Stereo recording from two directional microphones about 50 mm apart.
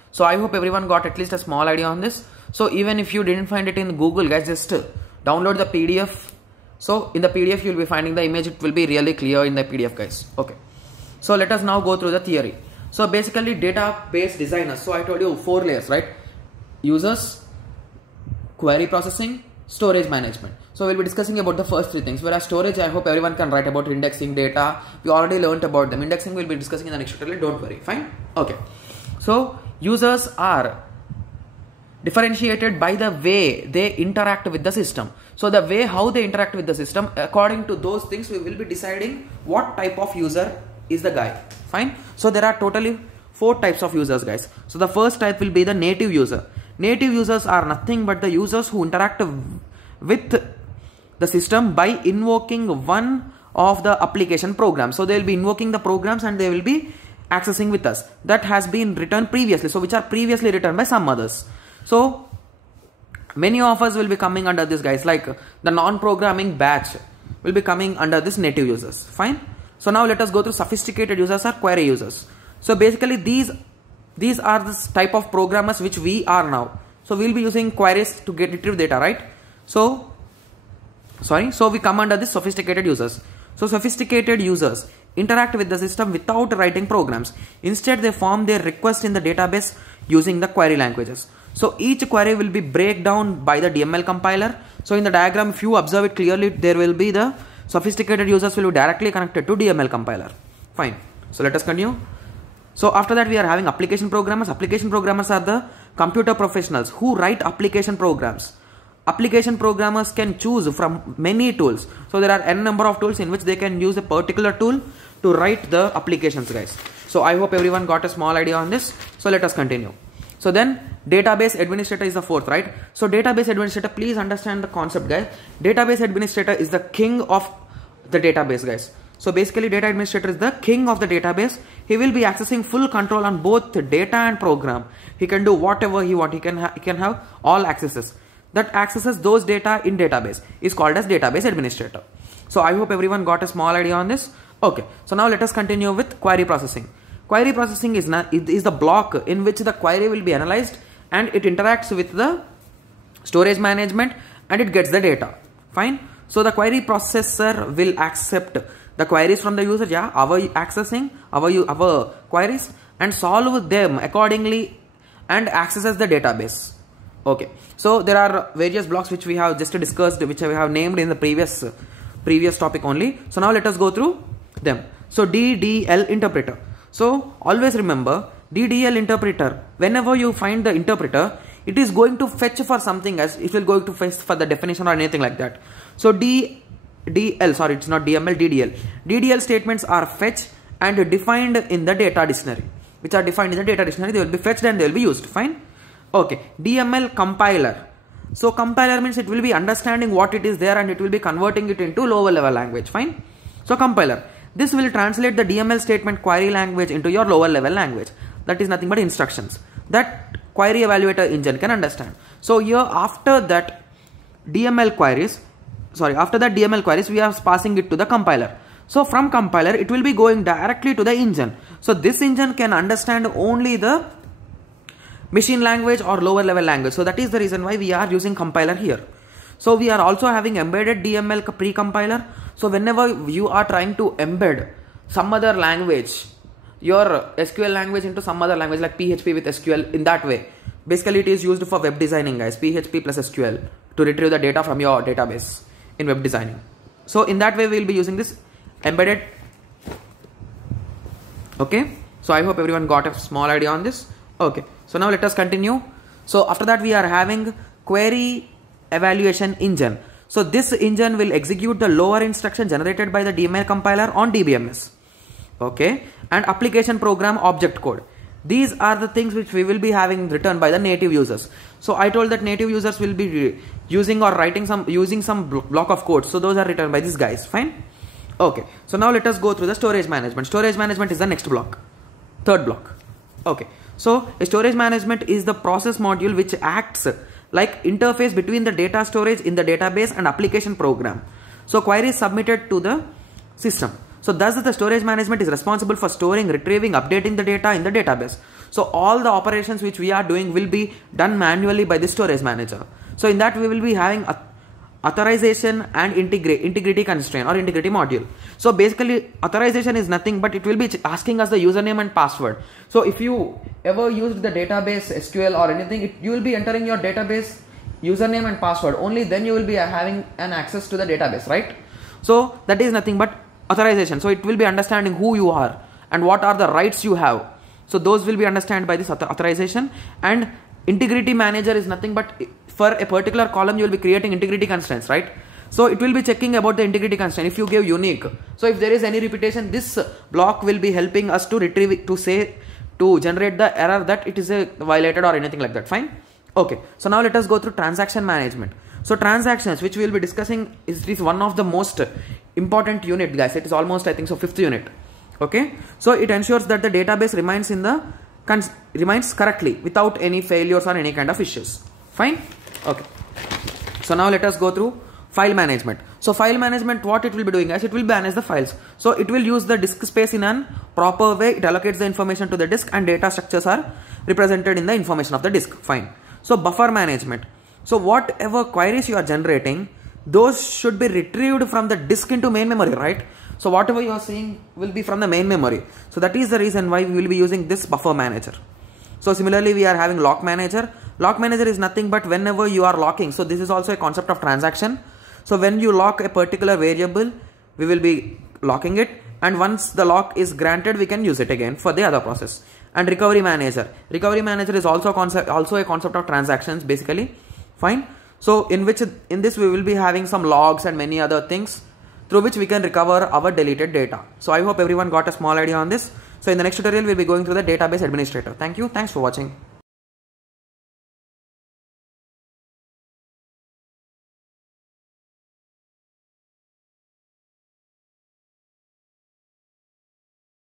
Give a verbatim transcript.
So I hope everyone got at least a small idea on this. So even if you didn't find it in Google, guys, just download the P D F. So in the P D F, you'll be finding the image. It will be really clear in the P D F, guys. Okay. So let us now go through the theory. So basically database designers. So I told you four layers, right? Users, query processing, storage management. So we'll be discussing about the first three things. Whereas storage, I hope everyone can write about indexing data. We already learned about them. Indexing we'll be discussing in the next tutorial. Don't worry. Fine. Okay. So users are differentiated by the way they interact with the system. So the way how they interact with the system, according to those things, we will be deciding what type of user is the guy. Fine. So there are totally four types of users, guys. So the first type will be the native user. Native users are nothing but the users who interact with the system by invoking one of the application programs. So they will be invoking the programs and they will be accessing with us. That has been written previously. So which are previously written by some others. So many of us will be coming under this, guys, like the non-programming batch will be coming under this native users. Fine. So now let us go through sophisticated users or query users. So basically these these are this type of programmers which we are now. So we will be using queries to get retrieve data, right? So sorry, so we come under this sophisticated users. So sophisticated users interact with the system without writing programs. Instead, they form their request in the database using the query languages. So each query will be break down by the D M L compiler. So in the diagram, if you observe it clearly, there will be the sophisticated users will be directly connected to D M L compiler. Fine. So let us continue. So after that, we are having application programmers. Application programmers are the computer professionals who write application programs. Application programmers can choose from many tools. So there are n number of tools in which they can use a particular tool to write the applications, guys. So I hope everyone got a small idea on this. So let us continue. So then database administrator is the fourth, right? So database administrator, please understand the concept, guys. Database administrator is the king of the database, guys. So basically data administrator is the king of the database. He will be accessing full control on both the data and program. He can do whatever he wants. He can, ha he can have all accesses. That accesses those data in database is called as database administrator. So I hope everyone got a small idea on this. Okay. So now let us continue with query processing. Query processing is, not, is the block in which the query will be analyzed and it interacts with the storage management and it gets the data. Fine. So the query processor will accept the queries from the user, yeah, our accessing our, our queries and solve them accordingly and accesses the database. Okay. So there are various blocks which we have just discussed, which we have named in the previous, previous topic only. So now let us go through them. So D D L interpreter. So always remember D D L interpreter, whenever you find the interpreter, it is going to fetch for something as it will go to fetch for the definition or anything like that. So D D L, sorry, it's not D M L, D D L. D D L statements are fetched and defined in the data dictionary, which are defined in the data dictionary. They will be fetched and they will be used. Fine. Okay. D M L compiler. So compiler means it will be understanding what it is there and it will be converting it into lower level language. Fine. So compiler. This will translate the D M L statement query language into your lower level language. That is nothing but instructions that query evaluator engine can understand. So here after that D M L queries, sorry, after that D M L queries, we are passing it to the compiler. So from compiler, it will be going directly to the engine. So this engine can understand only the machine language or lower level language. So that is the reason why we are using compiler here. So we are also having embedded D M L pre-compiler. So whenever you are trying to embed some other language, your S Q L language into some other language like P H P with S Q L, in that way, basically it is used for web designing, guys. P H P plus S Q L to retrieve the data from your database in web designing. So in that way we will be using this embedded. Okay, so I hope everyone got a small idea on this. Okay, so now let us continue. So after that we are having query evaluation engine. So this engine will execute the lower instruction generated by the D M L compiler on D B M S. Okay, and application program object code. These are the things which we will be having written by the native users. So I told that native users will be using or writing some using some block of code. So those are written by these guys. Fine. Okay, so now let us go through the storage management. Storage management is the next block, third block. Okay, so a storage management is the process module which acts like interface between the data storage in the database and application program. So queries submitted to the system. So thus the storage management is responsible for storing, retrieving, updating the data in the database. So all the operations which we are doing will be done manually by the storage manager. So in that we will be having authorization and integrate integrity constraint or integrity module. So basically authorization is nothing but it will be asking us the username and password. So if you ever used the database S Q L or anything, it, you will be entering your database username and password. Only then you will be having an access to the database, right? So that is nothing but authorization. So it will be understanding who you are and what are the rights you have. So those will be understood by this authorization. And integrity manager is nothing but for a particular column you will be creating integrity constraints, right? So it will be checking about the integrity constraint. If you give unique, so if there is any repetition, this block will be helping us to retrieve it, to say to generate the error that it is a violated or anything like that. Fine. Okay, so now let us go through transaction management. So transactions, which we will be discussing, is, is one of the most important unit, guys. It is almost, I think so, fifth unit. Okay, so it ensures that the database remains in the remains correctly without any failures or any kind of issues. Fine. Okay, so now let us go through file management. So file management, what it will be doing, guys, it will manage the files. So it will use the disk space in a proper way. It allocates the information to the disk and data structures are represented in the information of the disk. Fine. So buffer management. So whatever queries you are generating, those should be retrieved from the disk into main memory, right? So whatever you are seeing will be from the main memory. So that is the reason why we will be using this buffer manager. So similarly, we are having lock manager. Lock manager is nothing but whenever you are locking. So this is also a concept of transaction. So when you lock a particular variable, we will be locking it. And once the lock is granted, we can use it again for the other process. And recovery manager. Recovery manager is also, concept, also a concept of transactions basically. Fine. So in which in this we will be having some logs and many other things through which we can recover our deleted data. So I hope everyone got a small idea on this. So in the next tutorial, we'll be going through the database administrator. Thank you. Thanks for watching.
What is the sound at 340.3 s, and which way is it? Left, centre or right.
A man's voice, centre.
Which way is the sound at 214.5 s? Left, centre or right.
Centre.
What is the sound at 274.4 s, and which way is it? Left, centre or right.
Speech, right.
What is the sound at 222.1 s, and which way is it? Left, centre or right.
A woman's voice, right.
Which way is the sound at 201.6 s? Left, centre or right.
Centre.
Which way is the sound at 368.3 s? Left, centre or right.
Right.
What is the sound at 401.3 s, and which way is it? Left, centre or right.
Speech, right.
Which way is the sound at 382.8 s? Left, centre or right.
Right.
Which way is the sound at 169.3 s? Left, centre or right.
Right.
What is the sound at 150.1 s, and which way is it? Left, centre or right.
Speech, right.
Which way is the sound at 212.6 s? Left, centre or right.
Right.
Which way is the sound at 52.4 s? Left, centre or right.
Right.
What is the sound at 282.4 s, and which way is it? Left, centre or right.
Speech, right.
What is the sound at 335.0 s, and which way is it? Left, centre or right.
Speech, right.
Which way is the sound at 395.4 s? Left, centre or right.
Right.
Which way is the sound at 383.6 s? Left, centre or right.
Right.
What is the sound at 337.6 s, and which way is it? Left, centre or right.
Speech, right.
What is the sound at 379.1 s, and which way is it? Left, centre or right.
A woman's voice, right.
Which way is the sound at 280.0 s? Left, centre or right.
Centre.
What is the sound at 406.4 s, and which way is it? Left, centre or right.
Speech, right.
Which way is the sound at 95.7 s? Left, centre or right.
Centre.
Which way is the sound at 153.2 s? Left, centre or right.
Centre.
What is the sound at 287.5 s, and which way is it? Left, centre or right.
Speech, right.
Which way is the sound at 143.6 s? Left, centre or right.
Right.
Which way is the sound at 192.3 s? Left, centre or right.
Right.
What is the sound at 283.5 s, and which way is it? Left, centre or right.
Speech, centre.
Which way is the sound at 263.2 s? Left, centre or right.
Right.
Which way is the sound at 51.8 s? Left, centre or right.
Right.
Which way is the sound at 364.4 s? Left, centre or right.
Right.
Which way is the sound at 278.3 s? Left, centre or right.
Right.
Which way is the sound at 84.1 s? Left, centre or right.
Right.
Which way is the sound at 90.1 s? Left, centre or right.
Right.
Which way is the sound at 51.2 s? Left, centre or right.
Right.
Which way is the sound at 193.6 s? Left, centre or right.
Right.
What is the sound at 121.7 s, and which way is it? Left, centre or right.
A woman's voice, right.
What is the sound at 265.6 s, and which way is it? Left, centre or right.
Speech, right.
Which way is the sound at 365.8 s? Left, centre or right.
Right.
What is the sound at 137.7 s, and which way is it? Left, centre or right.
A woman's voice, right.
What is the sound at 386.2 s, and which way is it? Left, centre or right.
Speech, right.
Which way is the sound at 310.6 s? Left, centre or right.
Right.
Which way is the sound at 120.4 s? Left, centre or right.
Right.